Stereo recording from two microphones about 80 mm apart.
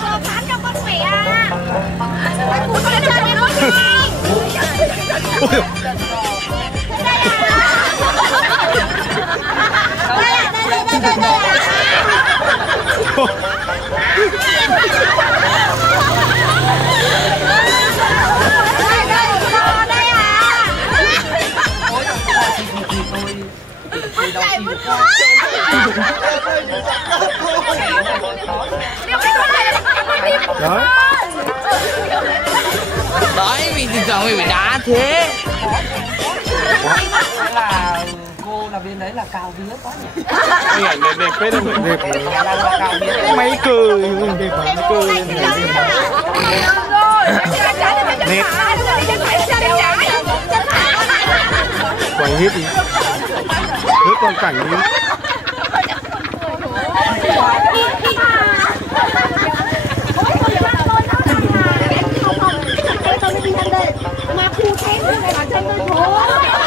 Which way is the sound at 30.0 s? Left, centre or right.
Centre.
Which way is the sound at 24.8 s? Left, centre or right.
Centre.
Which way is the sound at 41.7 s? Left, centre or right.
Right.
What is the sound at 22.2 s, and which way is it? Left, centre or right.
Music, centre.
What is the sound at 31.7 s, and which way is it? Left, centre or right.
Speech, centre.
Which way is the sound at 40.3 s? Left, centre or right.
Centre.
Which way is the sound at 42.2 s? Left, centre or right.
Centre.